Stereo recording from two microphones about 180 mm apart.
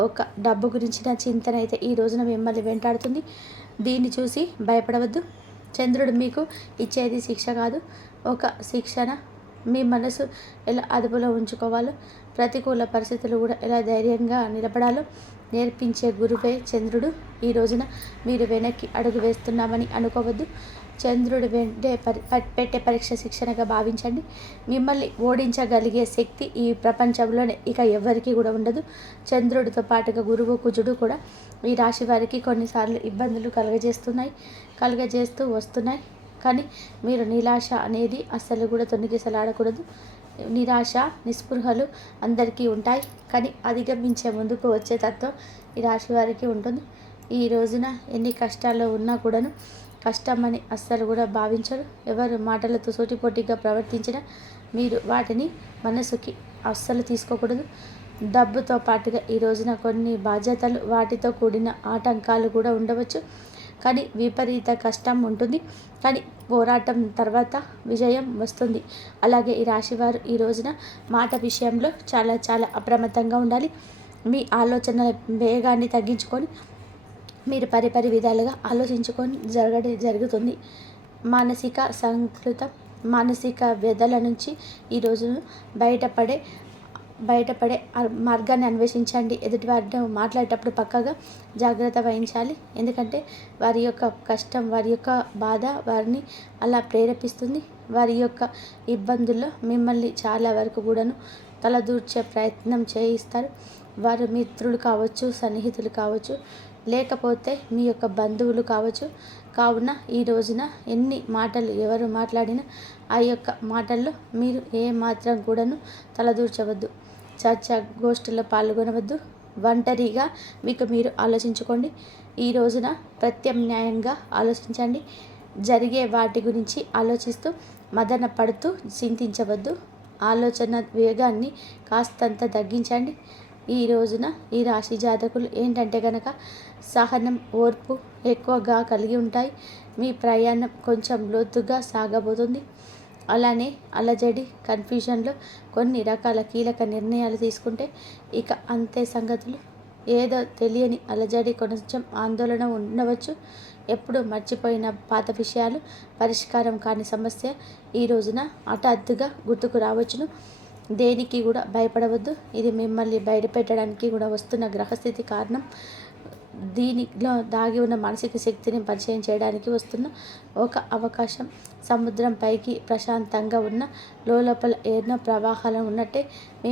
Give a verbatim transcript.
ఒక డబ్బు గురించిన చింతన అయితే ఈ రోజున మిమ్మల్ని వెంటాడుతుంది. దీన్ని చూసి భయపడవద్దు. చంద్రుడు మీకు ఇచ్చేది శిక్ష కాదు, ఒక శిక్షణ. మీ మనసు ఎలా అదుపులో ఉంచుకోవాలో, ప్రతికూల పరిస్థితులు కూడా ఎలా ధైర్యంగా నిలబడాలో నేర్పించే గురువే చంద్రుడు. ఈ రోజున మీరు వెనక్కి అడుగు వేస్తున్నామని అనుకోవద్దు. చంద్రుడు వెంటే పెట్టే పరీక్ష శిక్షణగా భావించండి. మిమ్మల్ని ఓడించగలిగే శక్తి ఈ ప్రపంచంలోనే ఇక ఎవరికి కూడా ఉండదు. చంద్రుడితో పాటుగా గురువు కుజుడు కూడా ఈ రాశి వారికి కొన్నిసార్లు ఇబ్బందులు కలుగజేస్తున్నాయి కలుగజేస్తూ వస్తున్నాయి. కానీ మీరు నిరాశ అనేది అస్సలు కూడా తొణికిసలాడకూడదు. నిరాశ నిస్పృహలు అందరికీ ఉంటాయి, కానీ అధిగమించే ముందుకు వచ్చే తత్వం ఈ రాశి వారికి ఉంటుంది. ఈ రోజున ఎన్ని కష్టాల్లో ఉన్నా కూడాను కష్టమని అస్సలు కూడా భావించరు. ఎవరు మాటలతో సూటిపోటీగా ప్రవర్తించినా మీరు వాటిని మనసుకి అస్సలు తీసుకోకూడదు. డబ్బుతో పాటుగా ఈ రోజున కొన్ని బాధ్యతలు, వాటితో కూడిన ఆటంకాలు కూడా ఉండవచ్చు. కానీ విపరీత కష్టం ఉంటుంది, కానీ పోరాటం తర్వాత విజయం వస్తుంది. అలాగే ఈ రాశివారు ఈ రోజున మాట విషయంలో చాలా చాలా అప్రమత్తంగా ఉండాలి. మీ ఆలోచనల వేగాన్ని తగ్గించుకొని మీరు పరిపరి విధాలుగా ఆలోచించుకొని జరగడం జరుగుతుంది. మానసిక సంకృత మానసిక వ్యధల నుంచి ఈరోజు బయటపడే బయటపడే మార్గాన్ని అన్వేషించండి. ఎదుటివారితో మాట్లాడేటప్పుడు పక్కగా జాగ్రత్త వహించాలి. ఎందుకంటే వారి యొక్క కష్టం, వారి యొక్క బాధ వారిని అలా ప్రేరేపిస్తుంది. వారి యొక్క ఇబ్బందుల్లో మిమ్మల్ని చాలా వరకు కూడాను తలదూర్చే ప్రయత్నం చేయిస్తారు. వారు మిత్రులు కావచ్చు, సన్నిహితులు కావచ్చు, లేకపోతే మీ యొక్క బంధువులు కావచ్చు. కావున ఈ రోజున ఎన్ని మాటలు ఎవరు మాట్లాడినా ఆ యొక్క మాటల్లో మీరు ఏ మాత్రం కూడాను తలదూర్చవద్దు. చర్చ గోష్ఠుల్లో పాల్గొనవద్దు. ఒంటరిగా మీకు మీరు ఆలోచించుకోండి. ఈ రోజున ప్రత్యామ్నాయంగా ఆలోచించండి. జరిగే వాటి గురించి ఆలోచిస్తూ మదన పడుతూ చింతించవద్దు. ఆలోచన వేగాన్ని కాస్తంత తగ్గించండి. ఈ రోజున ఈ రాశి జాతకులు ఏంటంటే కనుక సహనం, ఓర్పు ఎక్కువగా కలిగి ఉంటాయి. మీ ప్రయాణం కొంచెం లోతుగా సాగబోతుంది. అలానే అలజడి, కన్ఫ్యూజన్లో కొన్ని రకాల కీలక నిర్ణయాలు తీసుకుంటే ఇక అంతే సంగతులు. ఏదో తెలియని అలజడి, కొంచెం ఆందోళన ఉండవచ్చు. ఎప్పుడు మర్చిపోయిన పాత విషయాలు, పరిష్కారం కాని సమస్య ఈ రోజున హఠాత్తుగా గుర్తుకు రావచ్చును. దేనికి కూడా భయపడవద్దు. ఇది మిమ్మల్ని బయటపెట్టడానికి కూడా వస్తున్న గ్రహస్థితి కారణం. దీనిలో దాగి ఉన్న మానసిక శక్తిని పరిచయం చేయడానికి వస్తున్న ఒక అవకాశం. సముద్రం పైకి ప్రశాంతంగా ఉన్న లోపల ఎన్నో ప్రవాహాలు ఉన్నట్టే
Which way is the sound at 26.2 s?
60° right (ahead or behind).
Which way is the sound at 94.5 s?
15° right (ahead or behind).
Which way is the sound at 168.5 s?
25° right (ahead or behind).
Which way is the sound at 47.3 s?
60° right (ahead or behind).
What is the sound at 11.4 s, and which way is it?
A woman's voice, 60° right (ahead or behind).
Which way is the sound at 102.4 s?
15° right (ahead or behind).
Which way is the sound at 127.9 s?
20° right (ahead or behind).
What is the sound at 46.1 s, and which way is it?
A woman's voice, 30° right (ahead or behind).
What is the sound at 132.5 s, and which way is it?
Speech, 65° right (ahead or behind).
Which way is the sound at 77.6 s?
15° right (ahead or behind).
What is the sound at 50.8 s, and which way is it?
A woman's voice, 15° right (ahead or behind).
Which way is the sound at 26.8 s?
20° right (ahead or behind).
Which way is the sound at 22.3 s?
20° right (ahead or behind).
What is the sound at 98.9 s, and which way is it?
A woman's voice, 15° right (ahead or behind).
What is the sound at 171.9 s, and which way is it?
A woman's voice, 15° right (ahead or behind).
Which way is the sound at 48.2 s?
20° right (ahead or behind).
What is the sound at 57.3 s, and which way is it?
A woman's voice, 25° right (ahead or behind).